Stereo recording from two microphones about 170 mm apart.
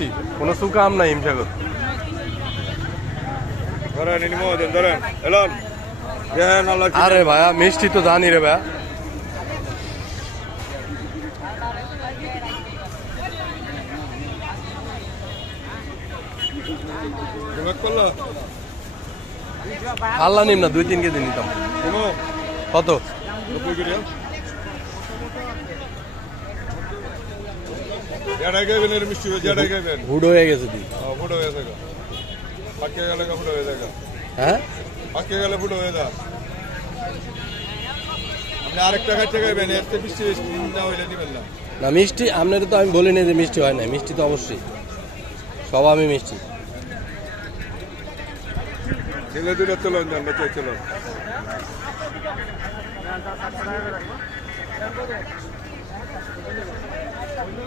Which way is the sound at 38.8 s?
60° right (ahead or behind).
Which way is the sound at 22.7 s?
Centre (ahead or behind).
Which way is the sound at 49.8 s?
45° right (ahead or behind).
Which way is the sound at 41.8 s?
60° right (ahead or behind).